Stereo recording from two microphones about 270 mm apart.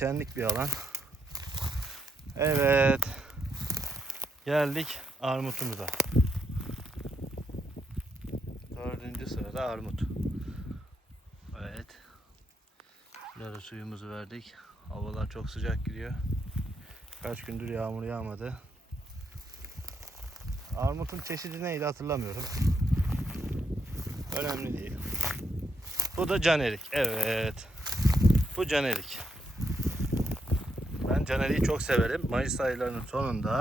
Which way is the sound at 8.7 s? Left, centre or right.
Centre.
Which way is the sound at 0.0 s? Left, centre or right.
Centre.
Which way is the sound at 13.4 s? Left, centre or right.
Centre.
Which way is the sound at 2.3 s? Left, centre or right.
Centre.